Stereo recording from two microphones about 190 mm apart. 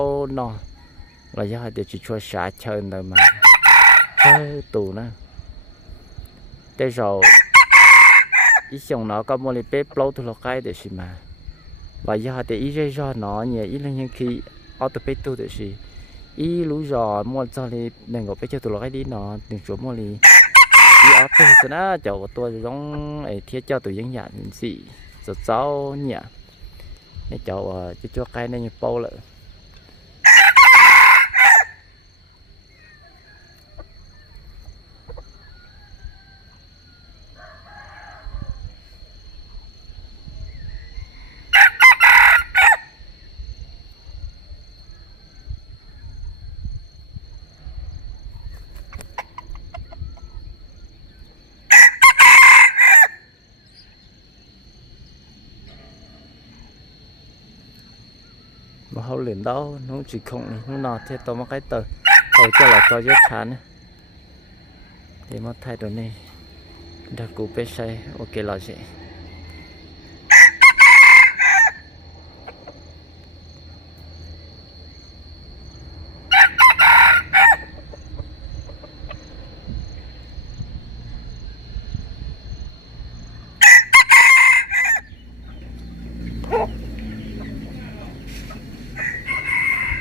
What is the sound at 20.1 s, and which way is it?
Chicken, 30° left (ahead or behind).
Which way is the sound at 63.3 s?
5° left (ahead or behind).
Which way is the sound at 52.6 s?
30° left (ahead or behind).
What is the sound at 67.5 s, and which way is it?
Speech, 5° left (ahead or behind).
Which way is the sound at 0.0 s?
5° left (ahead or behind).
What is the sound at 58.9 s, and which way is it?
Speech, centre (ahead or behind).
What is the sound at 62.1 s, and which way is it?
Crowing, 20° right (ahead or behind).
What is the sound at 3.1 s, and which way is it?
Chicken, 25° right (ahead or behind).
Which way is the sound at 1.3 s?
5° left (ahead or behind).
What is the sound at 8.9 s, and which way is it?
Speech, 5° left (ahead or behind).